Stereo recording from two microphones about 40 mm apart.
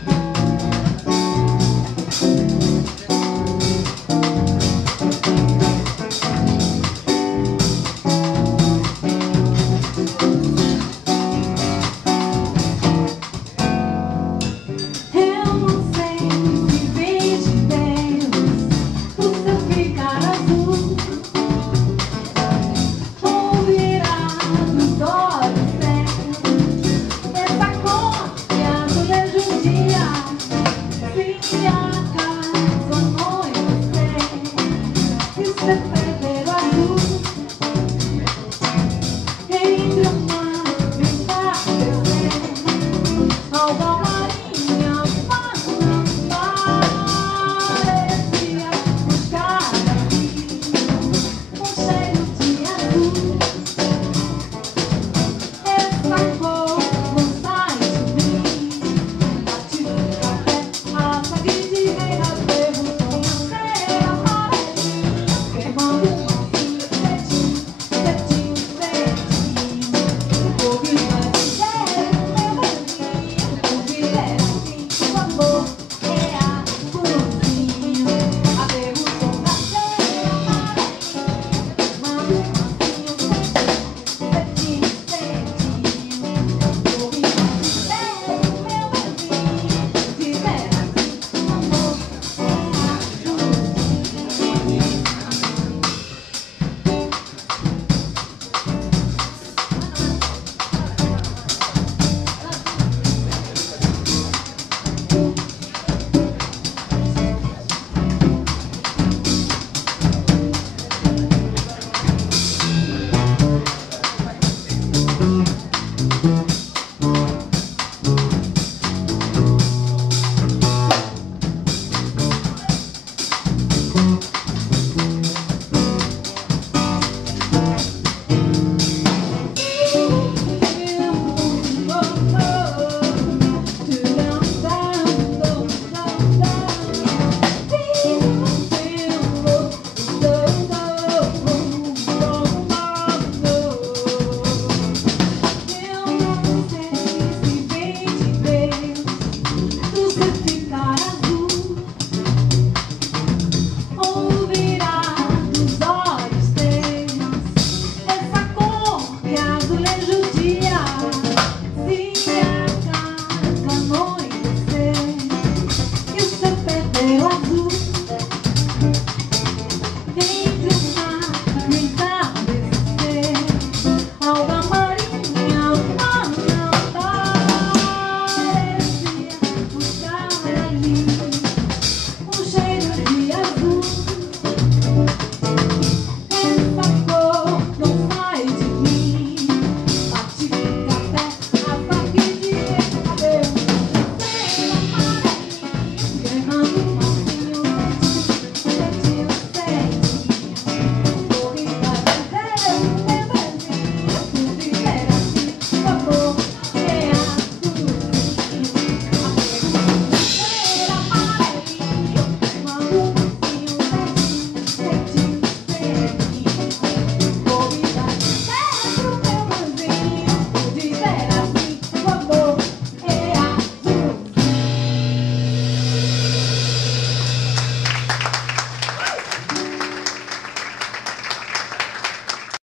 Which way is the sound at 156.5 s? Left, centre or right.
Centre.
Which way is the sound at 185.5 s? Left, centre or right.
Centre.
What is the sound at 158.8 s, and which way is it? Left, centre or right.
Music, centre.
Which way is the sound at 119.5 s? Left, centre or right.
Right.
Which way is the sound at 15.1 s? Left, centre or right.
Centre.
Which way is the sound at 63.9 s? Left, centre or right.
Centre.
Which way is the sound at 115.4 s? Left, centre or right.
Right.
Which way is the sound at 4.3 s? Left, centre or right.
Centre.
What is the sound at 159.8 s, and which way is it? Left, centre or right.
Music, centre.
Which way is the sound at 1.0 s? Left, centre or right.
Centre.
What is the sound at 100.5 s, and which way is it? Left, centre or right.
Music, centre.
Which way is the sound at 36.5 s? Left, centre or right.
Centre.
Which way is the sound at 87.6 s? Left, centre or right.
Centre.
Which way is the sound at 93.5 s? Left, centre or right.
Centre.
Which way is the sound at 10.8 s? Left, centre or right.
Centre.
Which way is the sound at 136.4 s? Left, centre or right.
Right.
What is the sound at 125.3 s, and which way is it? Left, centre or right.
Music, centre.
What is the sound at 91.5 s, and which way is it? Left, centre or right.
Music, centre.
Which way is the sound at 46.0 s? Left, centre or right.
Centre.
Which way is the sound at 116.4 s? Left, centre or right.
Centre.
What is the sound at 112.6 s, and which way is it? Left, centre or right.
Music, centre.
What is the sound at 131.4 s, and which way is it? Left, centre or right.
Music, centre.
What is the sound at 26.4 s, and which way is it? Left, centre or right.
Music, centre.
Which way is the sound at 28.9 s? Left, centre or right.
Centre.